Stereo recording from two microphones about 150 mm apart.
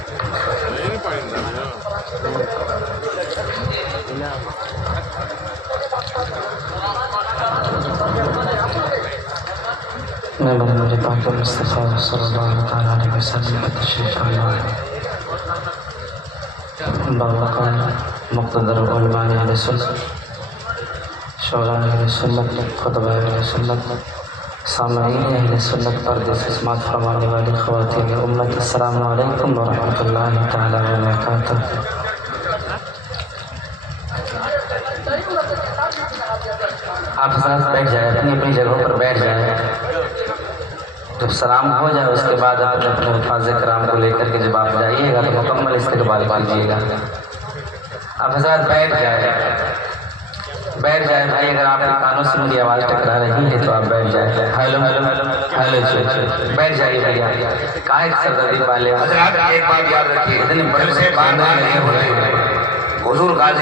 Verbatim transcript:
Memang dipanggil Mustafa Sallallahu Alaihi Wasallam bertasyrik Allah membawakan Muqtadar ulama ahli sunnah, syurah ahli sunnah, khutbah ahli sunnah, सामाईन अहले सुन्नत पर्दे से समात फरमाने वाली ख़वातीन उम्मत अस्सलामु अलैकुम व रहमतुल्लाहि तआला व बरकातुहू। आप साथ बैठ जाए, अपनी अपनी जगहों पर बैठ जाए। जब सलाम हो जाए उसके बाद अपने अपने हफ़ाज़ कराम को लेकर के जब आप जाइएगा तो मुकम्मल इस्तक़बाल कीजिएगा। आप साथ बैठ जाए, बैठ जाए भाई। अगर आपके कानों से मेरी आवाज़ टकरा रही है तो आप बैठ जाए। हेलो हेलो हेलो हेलो बैठ जाइए भैया, काहे सरदर्दी पाले। एक बात याद रखिए, इतने बड़े से बांधने लगे हुए हुजूर गाजी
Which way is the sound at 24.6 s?
30° right (ahead or behind).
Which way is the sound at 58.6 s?
30° right (ahead or behind).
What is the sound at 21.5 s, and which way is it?
A man's voice, 30° right (ahead or behind).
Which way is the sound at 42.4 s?
30° right (ahead or behind).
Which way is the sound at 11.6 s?
35° right (ahead or behind).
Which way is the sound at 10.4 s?
25° right (ahead or behind).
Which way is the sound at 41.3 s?
25° right (ahead or behind).